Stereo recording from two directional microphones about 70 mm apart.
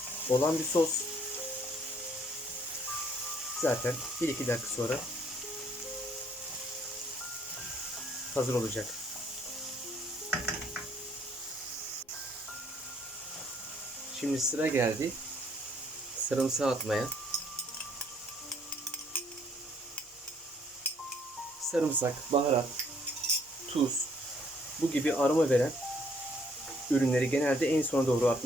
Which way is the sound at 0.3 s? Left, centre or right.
Left.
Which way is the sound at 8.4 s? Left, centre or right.
Left.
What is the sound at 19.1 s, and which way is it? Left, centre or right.
Cutlery, left.